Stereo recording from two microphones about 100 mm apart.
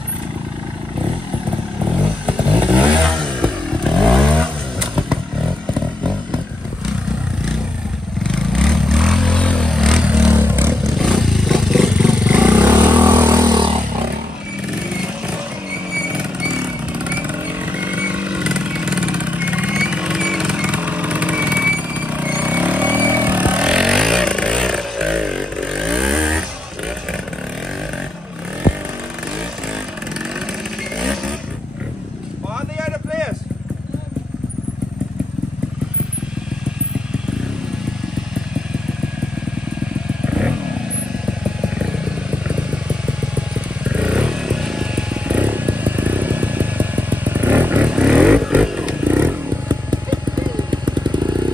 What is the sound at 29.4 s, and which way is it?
Motorcycle, 5° right (ahead or behind).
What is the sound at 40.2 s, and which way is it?
Motorcycle, 10° right (ahead or behind).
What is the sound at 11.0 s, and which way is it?
Vehicle, centre (ahead or behind).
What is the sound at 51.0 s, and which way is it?
Motorcycle, 45° right (ahead or behind).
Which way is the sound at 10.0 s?
15° right (ahead or behind).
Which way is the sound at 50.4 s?
40° right (ahead or behind).